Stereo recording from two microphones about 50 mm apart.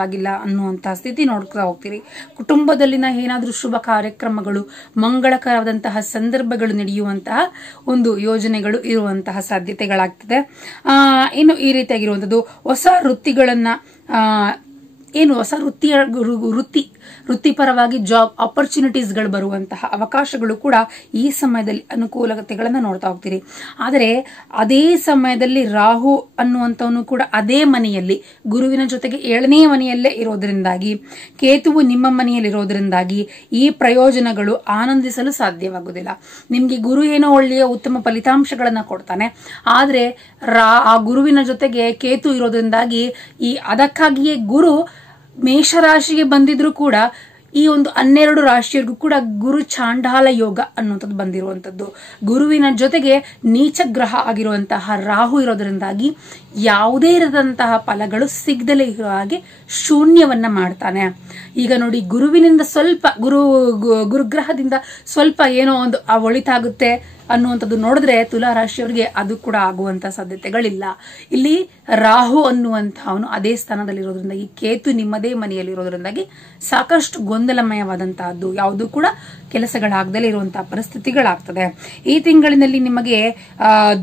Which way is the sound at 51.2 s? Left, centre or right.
Centre.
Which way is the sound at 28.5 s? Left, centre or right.
Left.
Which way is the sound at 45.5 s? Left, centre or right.
Centre.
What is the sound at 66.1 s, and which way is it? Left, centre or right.
A woman's voice, centre.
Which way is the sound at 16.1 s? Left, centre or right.
Centre.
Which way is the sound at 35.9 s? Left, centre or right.
Left.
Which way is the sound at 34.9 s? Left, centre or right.
Centre.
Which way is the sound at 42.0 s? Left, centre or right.
Centre.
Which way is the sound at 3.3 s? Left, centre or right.
Centre.